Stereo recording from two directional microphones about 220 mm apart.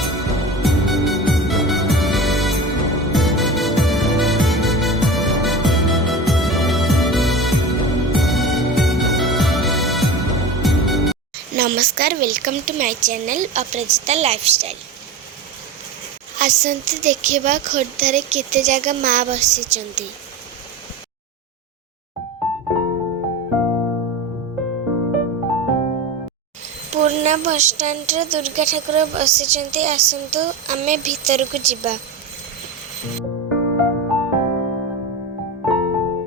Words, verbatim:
नमस्कार, welcome to my channel Aparajita lifestyle. आसंती देखिबा खोर्धारे केते जगह माँ बसिचंती। पूर्णा बस स्टैंड रे दुर्गा ठाकुर बसिचंती। आसंतु आमे भीतर को जिबा।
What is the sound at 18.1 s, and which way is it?
A woman's voice, 30° right (ahead or behind).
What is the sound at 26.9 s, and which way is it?
A woman's voice, 30° right (ahead or behind).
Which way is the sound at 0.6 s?
Centre (ahead or behind).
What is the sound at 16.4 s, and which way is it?
A woman's voice, 35° right (ahead or behind).